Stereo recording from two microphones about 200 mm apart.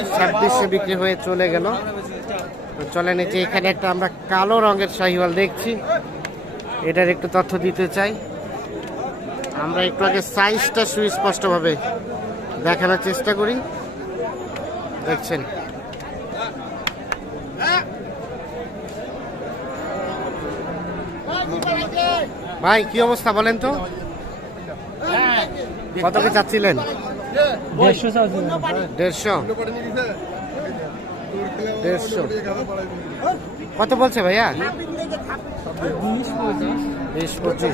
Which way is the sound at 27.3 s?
55° right (ahead or behind).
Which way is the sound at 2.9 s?
5° left (ahead or behind).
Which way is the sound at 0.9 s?
5° left (ahead or behind).